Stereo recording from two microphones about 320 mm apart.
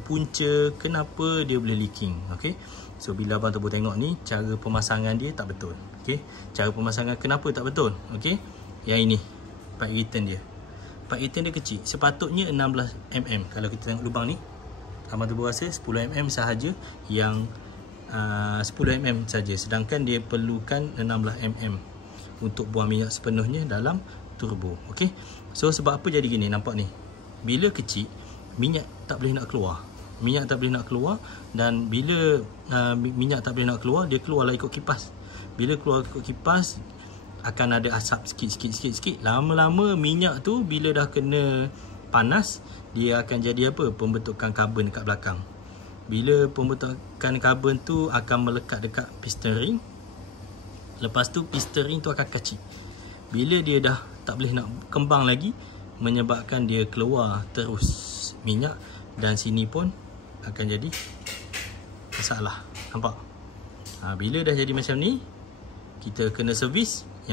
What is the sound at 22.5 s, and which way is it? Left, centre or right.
Speech, centre.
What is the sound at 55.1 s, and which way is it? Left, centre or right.
Speech, centre.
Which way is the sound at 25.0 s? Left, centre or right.
Centre.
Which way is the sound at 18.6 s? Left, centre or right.
Centre.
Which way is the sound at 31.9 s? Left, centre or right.
Centre.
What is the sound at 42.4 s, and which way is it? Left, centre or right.
Speech, centre.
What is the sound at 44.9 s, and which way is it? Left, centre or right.
A man's voice, centre.